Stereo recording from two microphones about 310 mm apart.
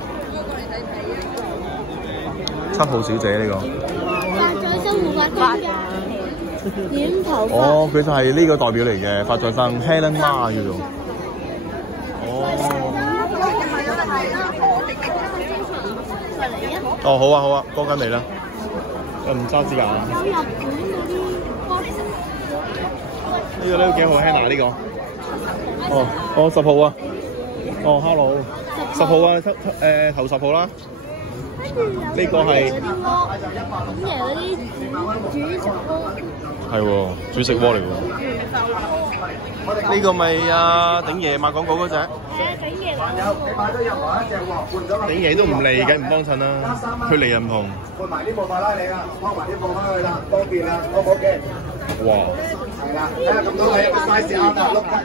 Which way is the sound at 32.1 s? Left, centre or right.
Right.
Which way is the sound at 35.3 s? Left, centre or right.
Right.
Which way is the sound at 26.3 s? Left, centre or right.
Right.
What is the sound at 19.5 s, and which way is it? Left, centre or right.
Speech, right.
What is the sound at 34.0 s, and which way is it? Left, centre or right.
Speech, centre.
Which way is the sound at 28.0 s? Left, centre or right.
Right.